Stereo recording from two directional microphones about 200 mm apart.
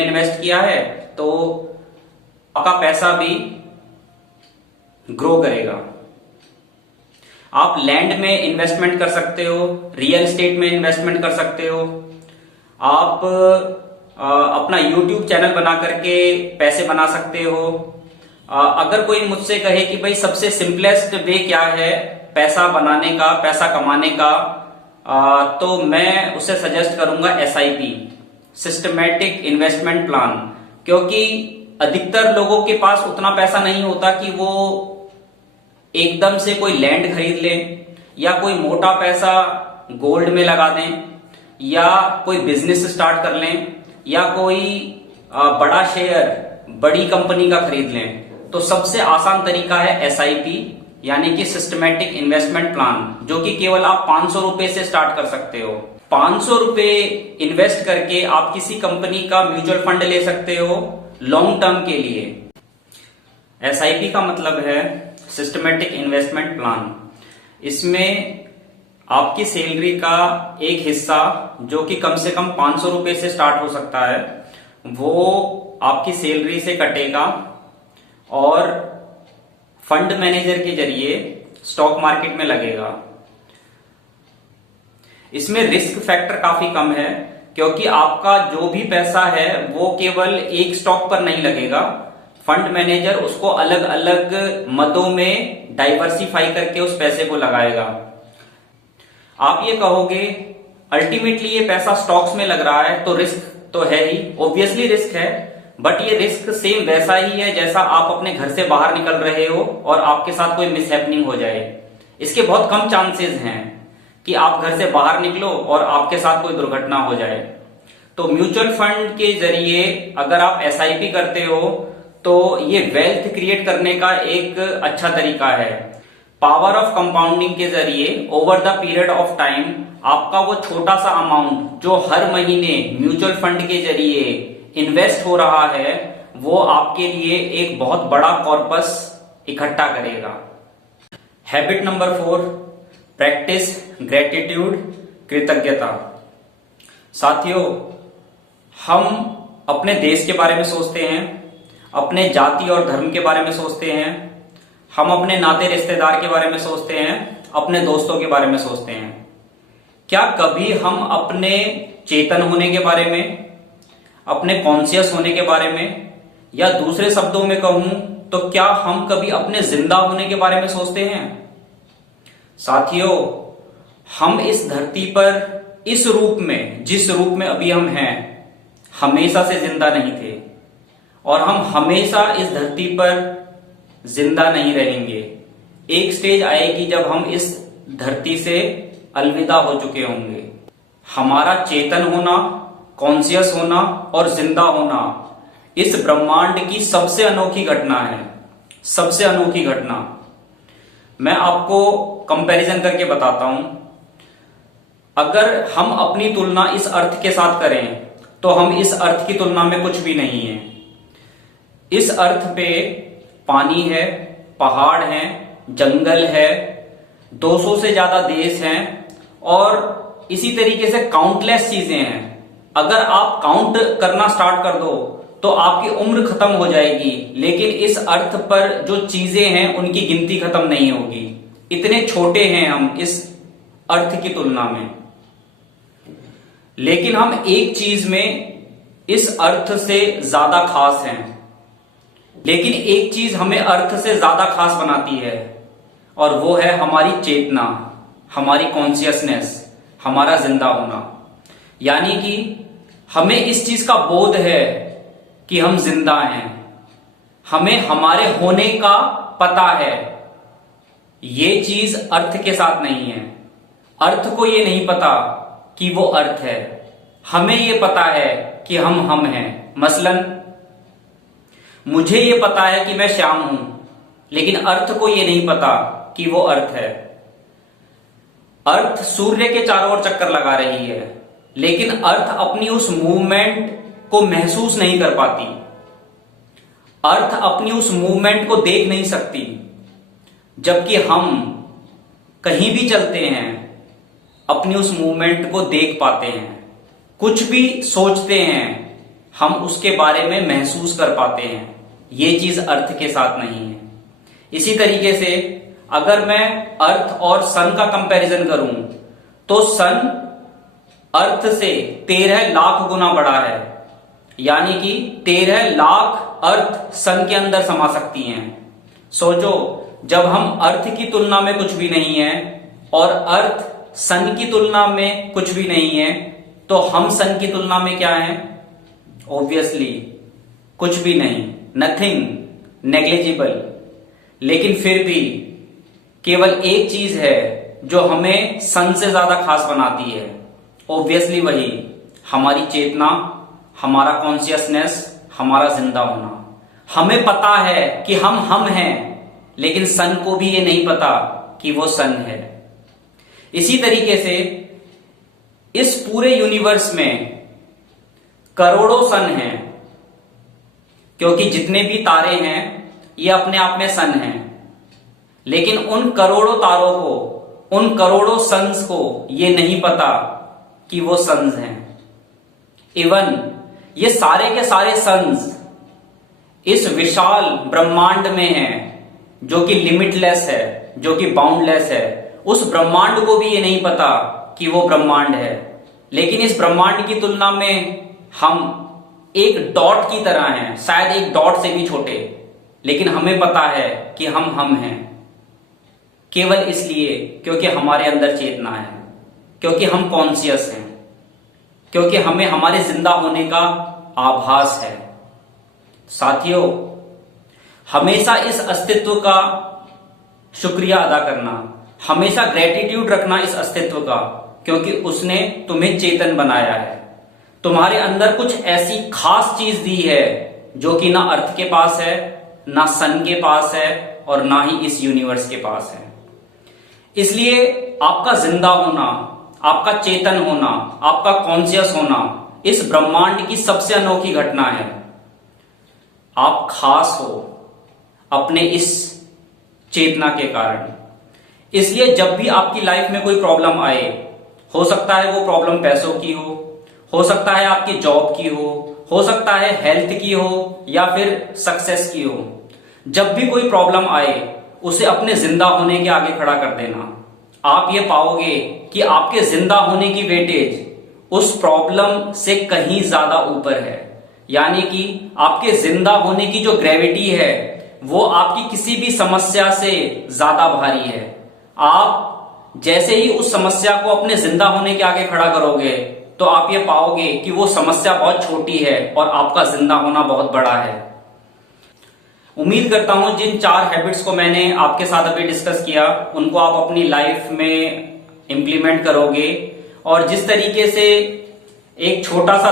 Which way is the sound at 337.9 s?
10° right (ahead or behind).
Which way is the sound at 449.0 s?
5° right (ahead or behind).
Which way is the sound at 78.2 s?
5° right (ahead or behind).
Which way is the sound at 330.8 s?
10° right (ahead or behind).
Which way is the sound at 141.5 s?
5° right (ahead or behind).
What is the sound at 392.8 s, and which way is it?
A man's voice, 10° right (ahead or behind).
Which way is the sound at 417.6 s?
5° right (ahead or behind).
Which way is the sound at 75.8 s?
5° right (ahead or behind).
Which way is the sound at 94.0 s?
5° right (ahead or behind).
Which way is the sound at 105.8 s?
10° right (ahead or behind).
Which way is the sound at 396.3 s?
5° right (ahead or behind).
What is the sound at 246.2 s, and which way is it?
A man's voice, 5° right (ahead or behind).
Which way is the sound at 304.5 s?
5° right (ahead or behind).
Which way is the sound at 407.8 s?
5° right (ahead or behind).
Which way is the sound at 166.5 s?
5° right (ahead or behind).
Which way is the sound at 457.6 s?
5° right (ahead or behind).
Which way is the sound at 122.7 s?
5° right (ahead or behind).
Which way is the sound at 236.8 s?
5° right (ahead or behind).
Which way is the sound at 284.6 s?
10° right (ahead or behind).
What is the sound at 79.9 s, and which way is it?
A man's voice, 5° right (ahead or behind).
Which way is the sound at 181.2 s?
10° right (ahead or behind).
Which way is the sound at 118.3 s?
5° right (ahead or behind).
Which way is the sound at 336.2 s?
5° right (ahead or behind).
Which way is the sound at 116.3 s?
5° right (ahead or behind).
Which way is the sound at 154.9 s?
5° right (ahead or behind).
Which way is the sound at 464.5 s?
5° right (ahead or behind).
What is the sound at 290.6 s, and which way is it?
A man's voice, 5° right (ahead or behind).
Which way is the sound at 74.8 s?
5° right (ahead or behind).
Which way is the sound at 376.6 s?
5° right (ahead or behind).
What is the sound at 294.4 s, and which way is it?
A man's voice, 5° right (ahead or behind).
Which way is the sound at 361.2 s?
5° right (ahead or behind).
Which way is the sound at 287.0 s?
5° right (ahead or behind).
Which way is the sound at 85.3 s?
5° right (ahead or behind).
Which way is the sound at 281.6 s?
5° right (ahead or behind).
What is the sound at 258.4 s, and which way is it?
A man's voice, 5° right (ahead or behind).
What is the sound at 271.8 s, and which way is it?
A man's voice, 5° right (ahead or behind).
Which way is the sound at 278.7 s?
5° right (ahead or behind).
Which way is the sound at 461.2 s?
5° right (ahead or behind).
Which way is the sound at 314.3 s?
10° right (ahead or behind).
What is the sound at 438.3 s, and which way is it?
Speech, 5° right (ahead or behind).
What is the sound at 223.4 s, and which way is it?
A man's voice, 5° right (ahead or behind).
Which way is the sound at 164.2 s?
5° right (ahead or behind).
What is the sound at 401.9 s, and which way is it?
Speech, 10° right (ahead or behind).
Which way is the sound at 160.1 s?
5° right (ahead or behind).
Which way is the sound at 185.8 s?
5° right (ahead or behind).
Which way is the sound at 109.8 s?
5° right (ahead or behind).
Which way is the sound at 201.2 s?
5° right (ahead or behind).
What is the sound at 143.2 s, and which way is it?
A man's voice, 5° right (ahead or behind).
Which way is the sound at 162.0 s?
5° right (ahead or behind).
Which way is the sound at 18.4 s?
5° right (ahead or behind).